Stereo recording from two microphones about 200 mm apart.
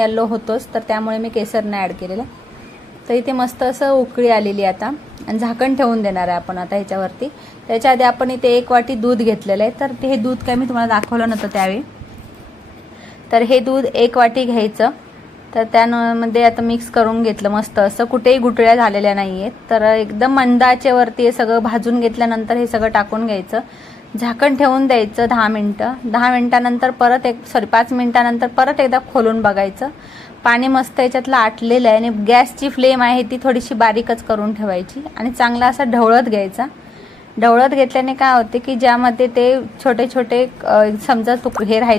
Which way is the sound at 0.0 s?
Centre (ahead or behind).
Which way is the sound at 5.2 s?
15° right (ahead or behind).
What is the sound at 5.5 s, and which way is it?
A woman's voice, centre (ahead or behind).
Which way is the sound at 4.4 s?
Centre (ahead or behind).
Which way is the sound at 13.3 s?
Centre (ahead or behind).